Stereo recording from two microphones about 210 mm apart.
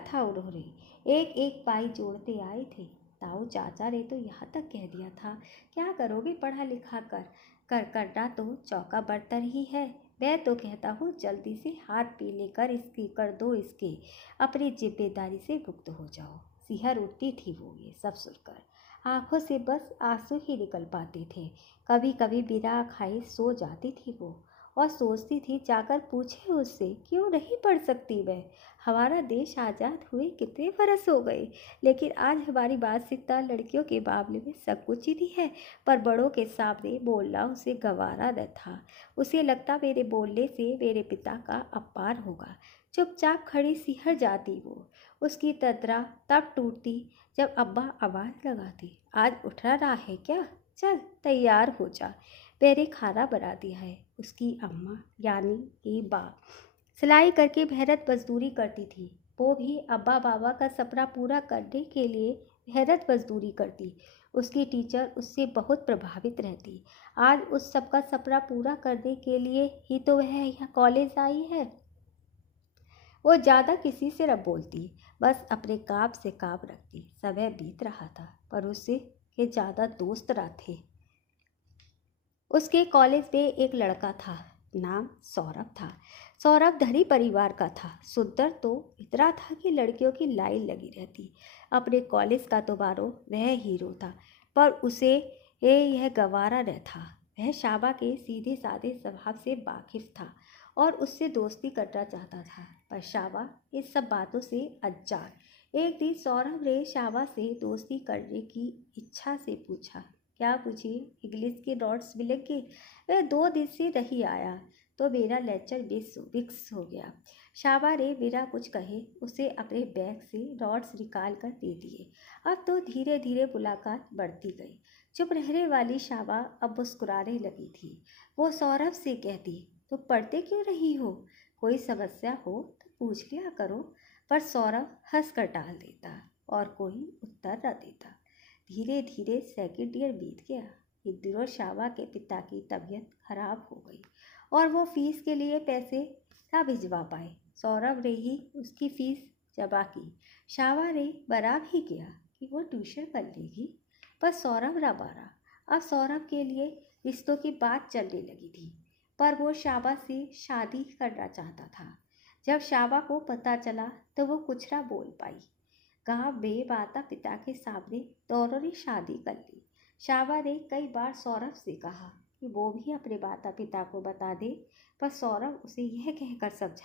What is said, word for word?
था उन्होंने। एक एक पाई जोड़ते आए थे। ताऊ चाचा ने तो यहाँ तक कह दिया था, क्या करोगे पढ़ा लिखा कर कर करना तो चौका बर्तन ही है। मैं तो कहता हूँ जल्दी से हाथ पीले कर इसकी कर दो इसके, अपनी जिम्मेदारी से मुक्त हो जाओ। सिहर उठती थी वो ये सब सुनकर। आंखों से बस आंसू ही निकल पाते थे। कभी कभी बिना खाए सो जाती थी वो और सोचती थी जाकर पूछे उससे, क्यों नहीं पढ़ सकती मैं। हमारा देश आज़ाद हुए कितने बरस हो गए, लेकिन आज हमारी मानसिकता लड़कियों के मामले में संकुचित है। पर बड़ों के सामने बोलना उसे गंवारा न था। उसे लगता मेरे बोलने से मेरे पिता का अपमान होगा। चुपचाप खड़ी सिहर जाती वो। उसकी तंद्रा तब टूटती जब अब्बा आवाज़ लगाती, आज उठ रहा है क्या, चल तैयार हो जा, मेरे खाना बना दिया है। उसकी अम्मा यानी कि बा सिलाई करके मेहनत मजदूरी करती थी। वो भी अब्बा बाबा का सपना पूरा करने के लिए मेहनत मजदूरी करती। उसकी टीचर उससे बहुत प्रभावित रहती। आज उस सबका सपना पूरा करने के लिए ही तो वह यहाँ कॉलेज आई है। वो ज़्यादा किसी से न बोलती, बस अपने काम से काम रखती। समय बीत रहा था पर उससे के ज़्यादा दोस्त न थे। उसके कॉलेज में एक लड़का था, नाम सौरभ था। सौरभ धनी परिवार का था। सुंदर तो इतना था कि लड़कियों की लाइन लगी रहती। अपने कॉलेज का तो मानो वह हीरो था, पर उसे यह गंवारा न था। वह शाबा के सीधे साधे स्वभाव से वाकिफ था और उससे दोस्ती करना चाहता था, पर शाबा इस सब बातों से अनजान। एक दिन सौरभ ने शाबा से दोस्ती करने की इच्छा से पूछा, क्या मुझे इंग्लिश के नोट्स मिलेंगे? वह दो दिन से नहीं आया तो मेरा लेक्चर मिस मिक्स हो गया। शाबा ने बिना कुछ कहे उसे अपने बैग से नोट्स निकाल कर दे दिए। अब तो धीरे धीरे मुलाकात बढ़ती गई। चुप रहने वाली शाबा अब मुस्कुराने लगी थी। वो सौरभ से कहती, तो पढ़ते क्यों नहीं हो? कोई समस्या हो तो पूछ लिया करो। पर सौरभ हंस कर टाल देता और कोई उत्तर न देता। धीरे धीरे सेकेंड ईयर बीत गया। एक दिनों शाबा के पिता की तबीयत खराब हो गई और वो फीस के लिए पैसे ना भिजवा पाए। सौरभ ने ही उसकी फीस जमा की। शाबा ने मना भी किया कि वो ट्यूशन कर लेगी, पर सौरभ ना माना। अब सौरभ के लिए रिश्तों की बात चलने लगी थी, पर वो शाबा से शादी करना चाहता था। जब शाबा को पता चला तो वो कुछ ना बोल पाई। गाँव में माता पिता के सामने दोनों ने शादी कर ली। शाबा ने कई बार सौरभ से कहा कि वो भी अपने माता पिता को बता दे, पर सौरभ उसे यह कहकर समझा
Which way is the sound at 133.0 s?
45° left (ahead or behind).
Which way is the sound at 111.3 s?
50° left (ahead or behind).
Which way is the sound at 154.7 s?
50° left (ahead or behind).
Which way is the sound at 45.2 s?
50° left (ahead or behind).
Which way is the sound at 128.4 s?
50° left (ahead or behind).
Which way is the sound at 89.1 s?
50° left (ahead or behind).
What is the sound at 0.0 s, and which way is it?
A woman's voice, 45° left (ahead or behind).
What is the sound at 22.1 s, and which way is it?
Speech, 50° left (ahead or behind).